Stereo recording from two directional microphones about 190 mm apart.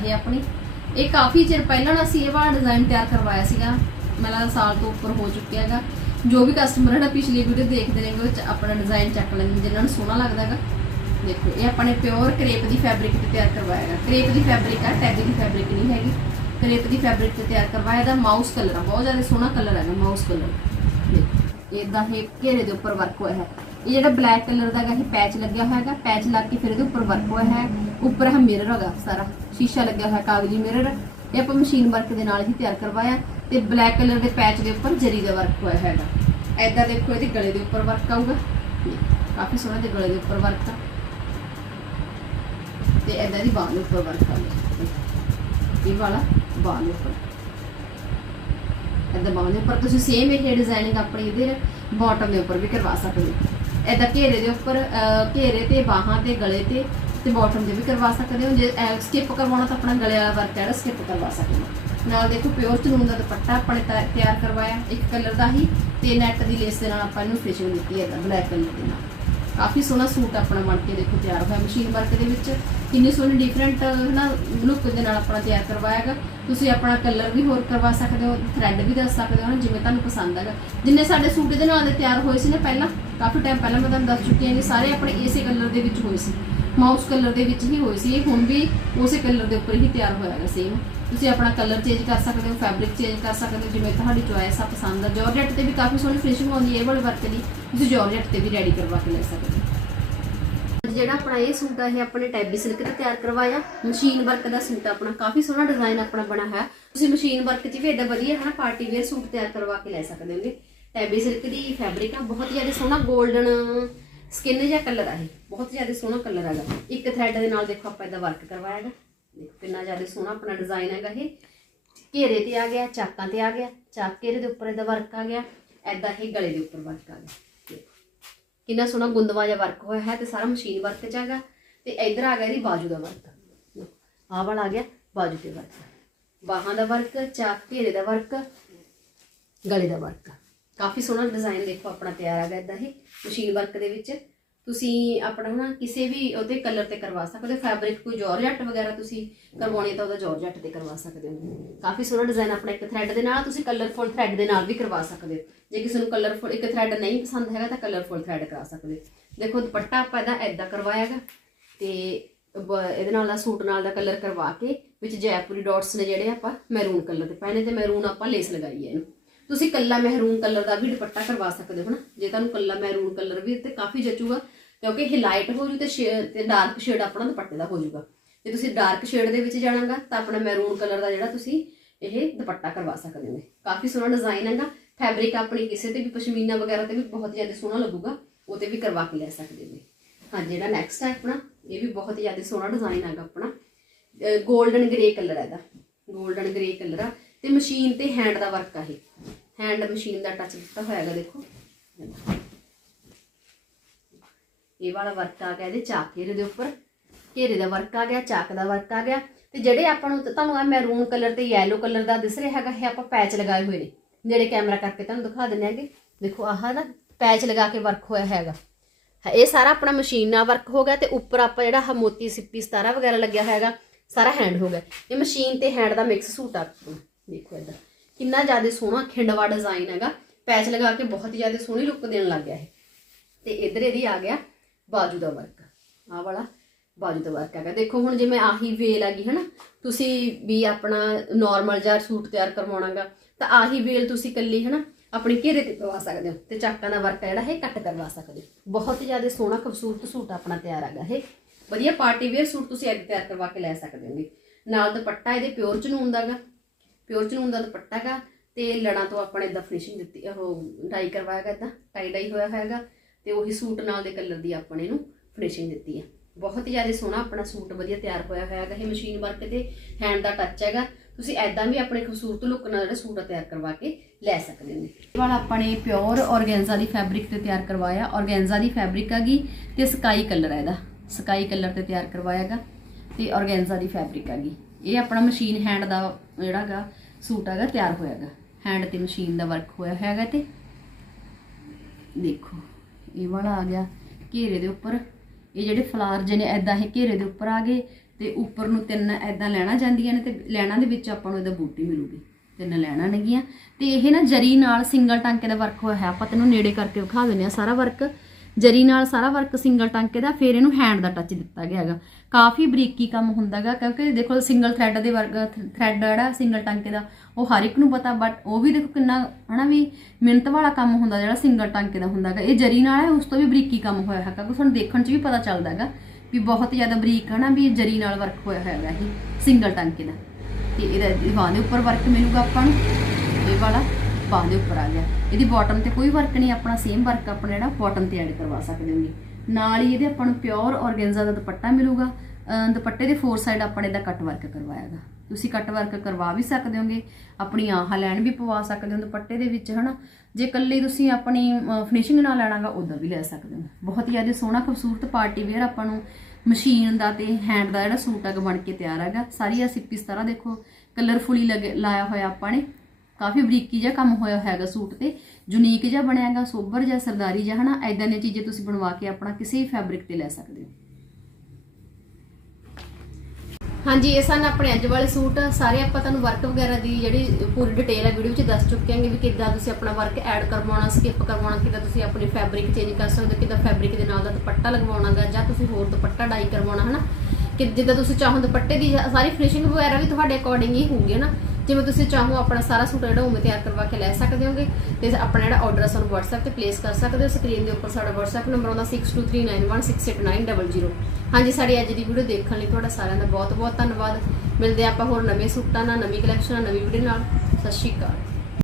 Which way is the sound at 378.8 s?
5° right (ahead or behind).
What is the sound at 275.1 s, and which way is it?
A woman's voice, 5° right (ahead or behind).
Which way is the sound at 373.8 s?
5° right (ahead or behind).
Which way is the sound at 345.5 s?
10° right (ahead or behind).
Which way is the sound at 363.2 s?
5° right (ahead or behind).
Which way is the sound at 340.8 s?
5° right (ahead or behind).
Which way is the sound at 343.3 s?
5° right (ahead or behind).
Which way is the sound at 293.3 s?
10° right (ahead or behind).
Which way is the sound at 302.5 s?
10° right (ahead or behind).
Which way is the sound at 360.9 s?
5° right (ahead or behind).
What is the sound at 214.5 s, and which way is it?
A woman's voice, 10° right (ahead or behind).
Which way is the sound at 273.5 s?
30° right (ahead or behind).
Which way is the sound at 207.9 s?
20° right (ahead or behind).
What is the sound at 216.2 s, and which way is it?
A woman's voice, 15° right (ahead or behind).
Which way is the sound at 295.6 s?
5° right (ahead or behind).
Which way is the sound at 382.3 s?
5° right (ahead or behind).